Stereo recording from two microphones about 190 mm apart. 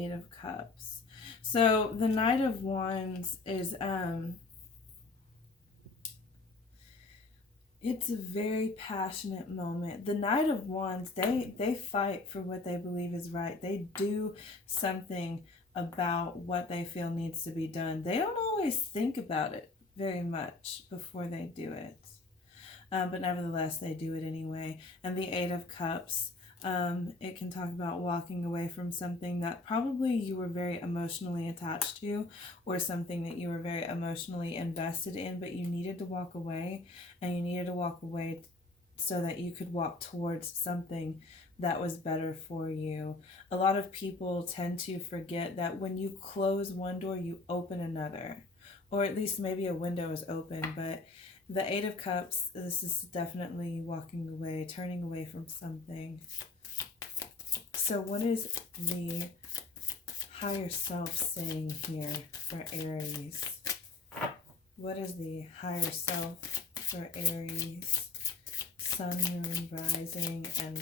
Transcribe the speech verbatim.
Eight of Cups. So the Knight of Wands is, um, it's a very passionate moment. The Knight of Wands, they, they fight for what they believe is right. They do something about what they feel needs to be done. They don't always think about it very much before they do it. Um, but nevertheless, they do it anyway. And the Eight of Cups, um, it can talk about walking away from something that probably you were very emotionally attached to, or something that you were very emotionally invested in, but you needed to walk away, and you needed to walk away so that you could walk towards something that was better for you. A lot of people tend to forget that when you close one door, you open another, or at least maybe a window is open. But the Eight of Cups, this is definitely walking away, turning away from something. So what is the higher self saying here for Aries? What is the higher self for Aries? Sun, Moon, Rising, and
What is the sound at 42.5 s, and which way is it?
Speech, 35° left (ahead or behind).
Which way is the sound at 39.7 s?
30° left (ahead or behind).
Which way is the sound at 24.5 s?
25° left (ahead or behind).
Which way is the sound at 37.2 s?
30° left (ahead or behind).